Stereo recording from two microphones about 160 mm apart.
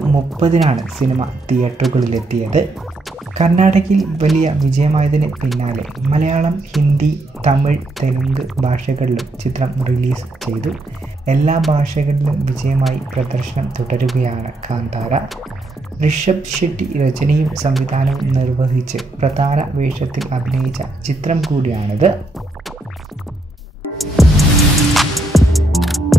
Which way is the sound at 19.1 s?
40° right (ahead or behind).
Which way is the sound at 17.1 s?
Centre (ahead or behind).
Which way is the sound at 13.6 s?
45° right (ahead or behind).